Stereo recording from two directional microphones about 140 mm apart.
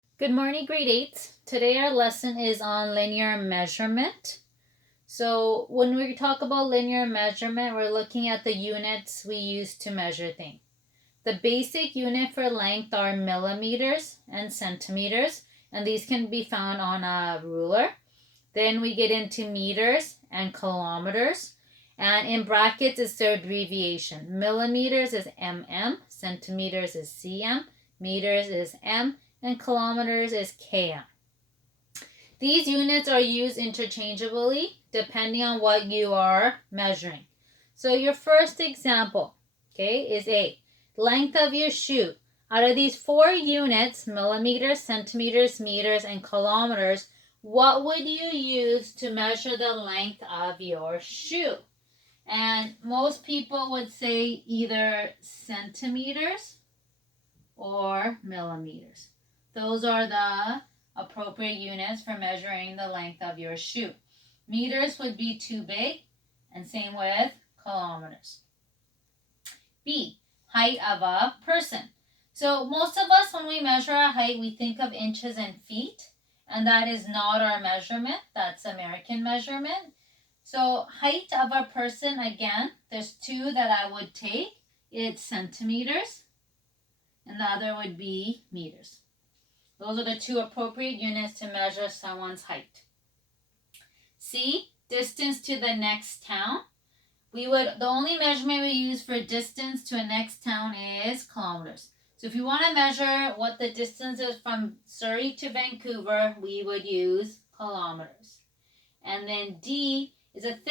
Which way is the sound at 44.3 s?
15° right (ahead or behind).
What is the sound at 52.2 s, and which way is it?
Speech, 30° right (ahead or behind).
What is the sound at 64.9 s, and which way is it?
Speech, 35° right (ahead or behind).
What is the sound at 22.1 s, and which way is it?
Speech, 20° right (ahead or behind).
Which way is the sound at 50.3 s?
45° right (ahead or behind).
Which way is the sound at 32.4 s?
20° right (ahead or behind).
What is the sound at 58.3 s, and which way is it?
Speech, 30° right (ahead or behind).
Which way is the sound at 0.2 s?
15° right (ahead or behind).